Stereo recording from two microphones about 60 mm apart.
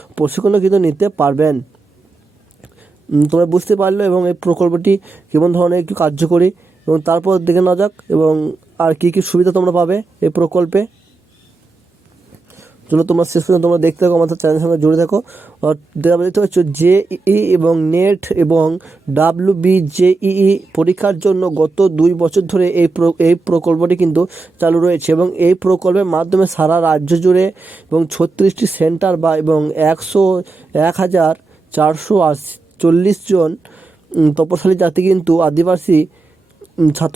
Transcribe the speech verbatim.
প্রশিক্ষণও কিন্তু নিতে পারবেন। তোমরা বুঝতে পারলো এবং এই প্রকল্পটি কেমন ধরনের একটু কার্যকরী এবং তারপর দেখে নেওয়া যাক এবং আর কী কী সুবিধা তোমরা পাবে এই প্রকল্পে। চলো তোমরা শেষ পর্যন্ত তোমরা দেখতে থাকো, আমাদের চ্যানেলের সঙ্গে জুড়ে থাকো। দেখতে পাচ্ছ জেইই এবং নেট এবং ডাব্লিউবিজেইই পরীক্ষার জন্য গত দুই বছর ধরে এই এই প্রকল্পটি কিন্তু চালু রয়েছে এবং এই প্রকল্পের মাধ্যমে সারা রাজ্য জুড়ে এবং ছত্রিশটি সেন্টার বা এবং একশো এক হাজার চারশো আশি চল্লিশ জন তপশালী জাতি কিন্তু আদিবাসী ছাত্র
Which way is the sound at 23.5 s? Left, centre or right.
Centre.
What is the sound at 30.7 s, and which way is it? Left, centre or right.
Speech, right.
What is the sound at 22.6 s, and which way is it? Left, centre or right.
Speech, right.